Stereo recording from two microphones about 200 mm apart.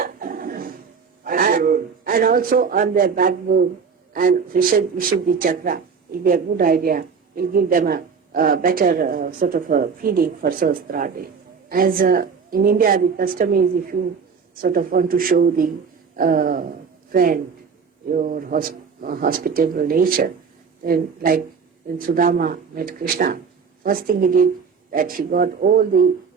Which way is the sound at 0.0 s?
45° right (ahead or behind).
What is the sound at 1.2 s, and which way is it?
A man's voice, 45° right (ahead or behind).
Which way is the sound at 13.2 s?
45° right (ahead or behind).